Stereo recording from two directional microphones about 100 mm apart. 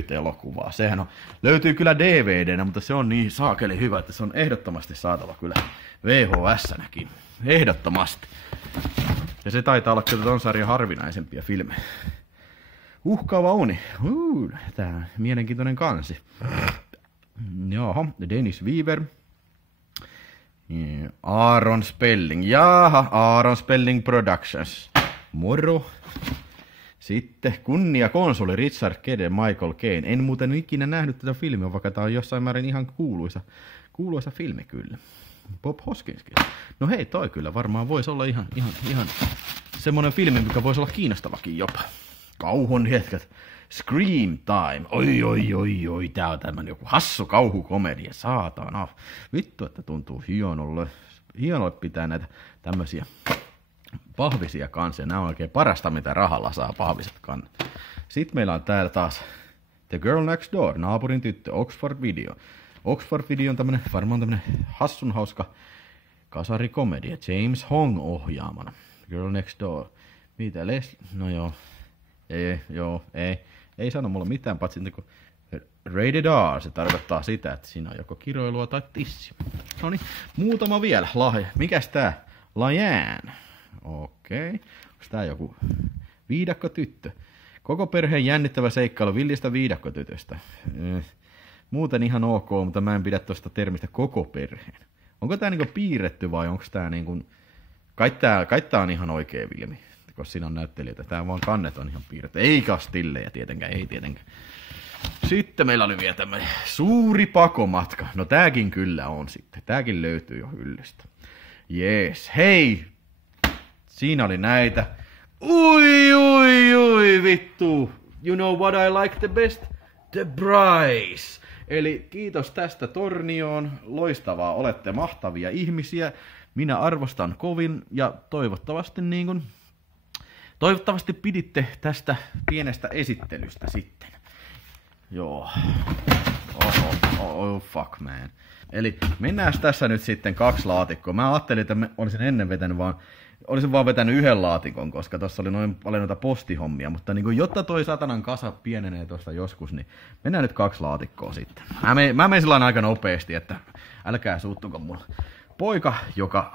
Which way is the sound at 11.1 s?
45° right (ahead or behind).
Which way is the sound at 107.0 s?
35° right (ahead or behind).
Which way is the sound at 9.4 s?
35° right (ahead or behind).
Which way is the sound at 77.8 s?
65° right (ahead or behind).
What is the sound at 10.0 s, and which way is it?
Speech, 45° right (ahead or behind).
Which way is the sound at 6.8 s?
65° right (ahead or behind).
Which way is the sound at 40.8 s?
50° right (ahead or behind).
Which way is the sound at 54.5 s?
20° right (ahead or behind).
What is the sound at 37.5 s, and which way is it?
Speech, 50° right (ahead or behind).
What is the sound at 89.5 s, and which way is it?
A man's voice, 15° right (ahead or behind).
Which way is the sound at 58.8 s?
30° right (ahead or behind).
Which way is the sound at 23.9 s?
10° right (ahead or behind).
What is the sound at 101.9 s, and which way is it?
Speech, 45° right (ahead or behind).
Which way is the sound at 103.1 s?
50° right (ahead or behind).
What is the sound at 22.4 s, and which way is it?
Speech, 25° right (ahead or behind).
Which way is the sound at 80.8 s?
65° right (ahead or behind).